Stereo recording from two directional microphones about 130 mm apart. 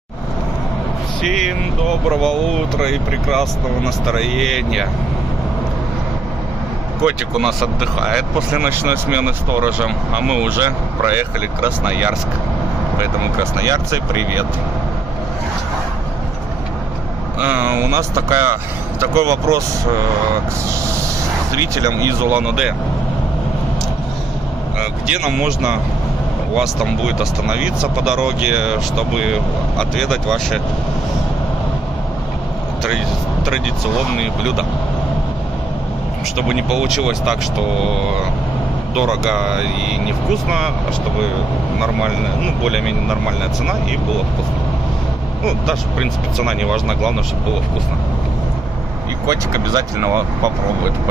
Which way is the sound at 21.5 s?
25° right (ahead or behind).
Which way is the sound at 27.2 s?
10° right (ahead or behind).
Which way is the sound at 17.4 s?
15° right (ahead or behind).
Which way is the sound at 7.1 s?
5° right (ahead or behind).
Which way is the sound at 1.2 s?
Centre (ahead or behind).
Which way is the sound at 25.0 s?
5° right (ahead or behind).